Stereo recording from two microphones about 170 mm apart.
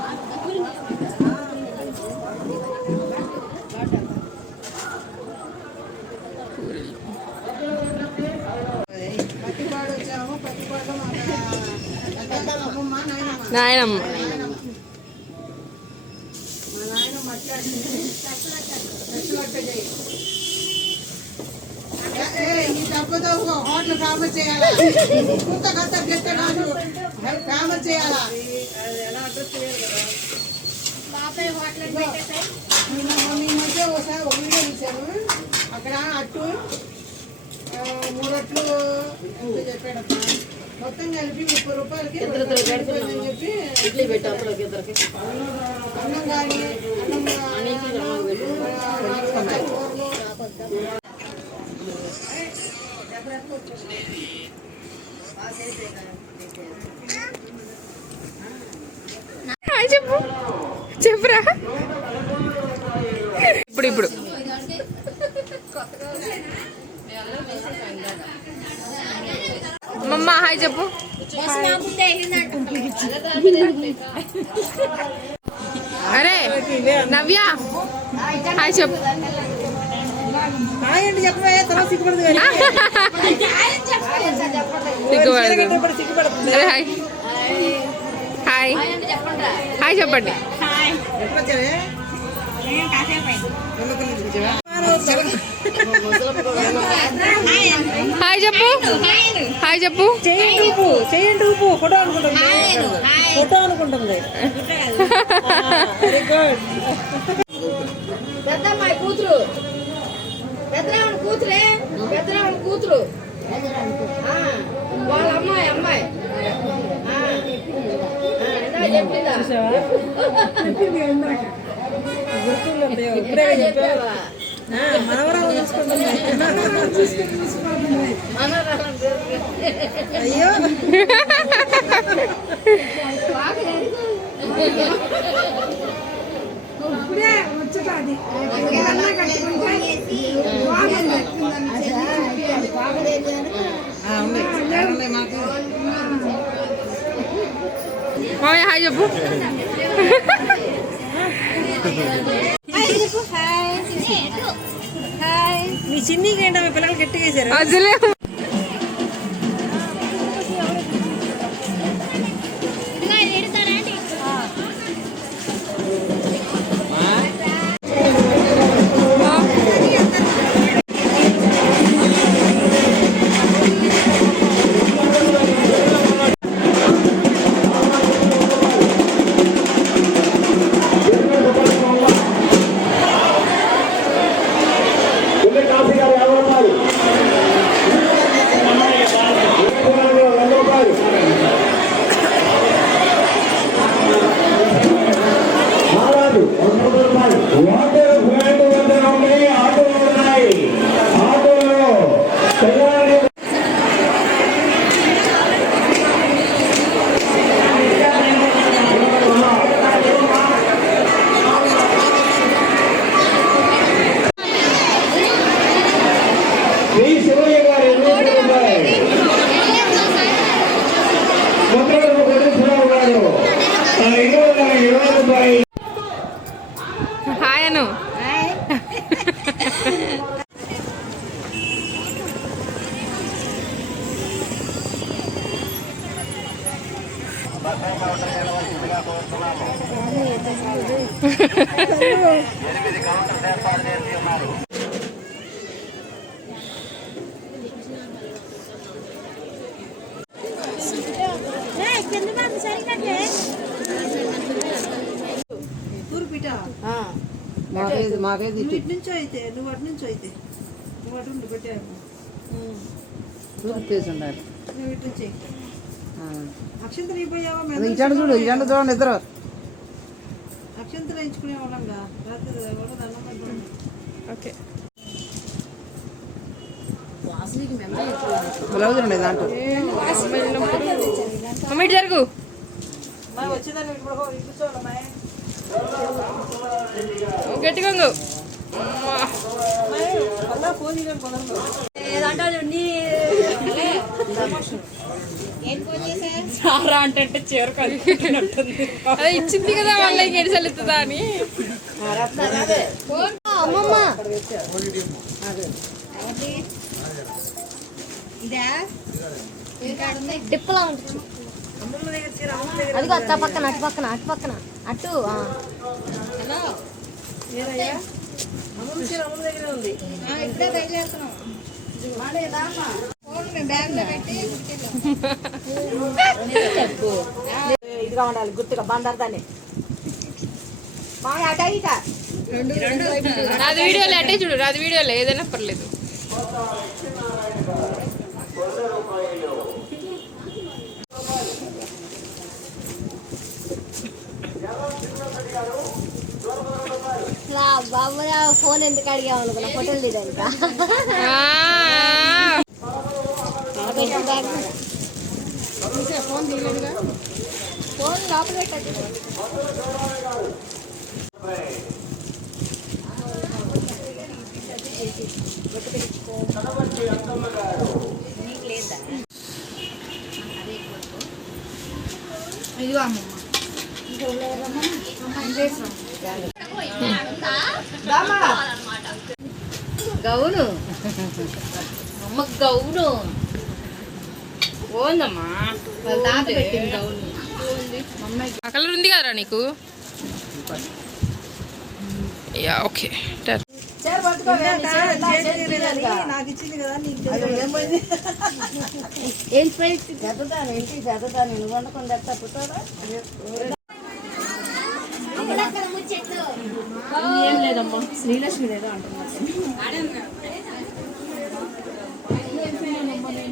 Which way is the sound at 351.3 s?
5° right (ahead or behind).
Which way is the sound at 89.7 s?
5° left (ahead or behind).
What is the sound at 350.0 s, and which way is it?
Speech, 20° right (ahead or behind).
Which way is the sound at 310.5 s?
35° right (ahead or behind).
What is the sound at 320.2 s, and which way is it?
Speech, 60° left (ahead or behind).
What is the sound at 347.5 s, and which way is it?
A woman's voice, 30° right (ahead or behind).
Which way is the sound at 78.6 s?
5° left (ahead or behind).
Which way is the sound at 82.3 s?
10° left (ahead or behind).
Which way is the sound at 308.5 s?
65° left (ahead or behind).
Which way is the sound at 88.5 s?
5° left (ahead or behind).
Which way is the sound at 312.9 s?
10° right (ahead or behind).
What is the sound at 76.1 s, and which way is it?
Speech, 10° left (ahead or behind).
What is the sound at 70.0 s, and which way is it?
Speech, 10° left (ahead or behind).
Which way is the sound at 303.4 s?
30° right (ahead or behind).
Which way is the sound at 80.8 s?
60° left (ahead or behind).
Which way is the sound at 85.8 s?
25° left (ahead or behind).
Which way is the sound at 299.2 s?
Centre (ahead or behind).